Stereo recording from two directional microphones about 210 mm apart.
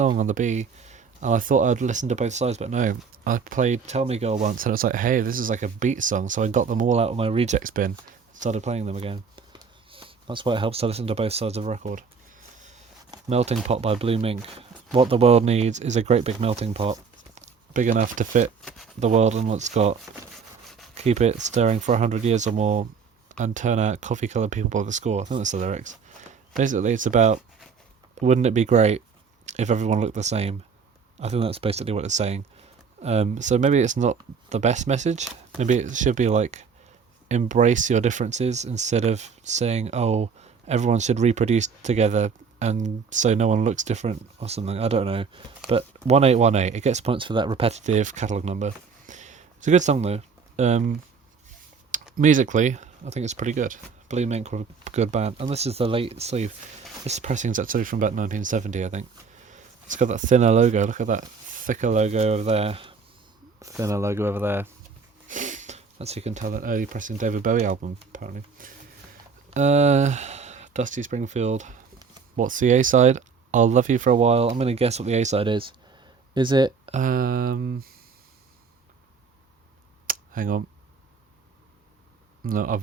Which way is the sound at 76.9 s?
40° right (ahead or behind).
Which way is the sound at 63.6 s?
15° right (ahead or behind).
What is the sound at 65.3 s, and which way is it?
Speech, 35° right (ahead or behind).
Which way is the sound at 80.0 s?
40° right (ahead or behind).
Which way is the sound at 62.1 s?
30° right (ahead or behind).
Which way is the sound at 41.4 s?
35° right (ahead or behind).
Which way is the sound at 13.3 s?
30° right (ahead or behind).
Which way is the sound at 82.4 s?
40° right (ahead or behind).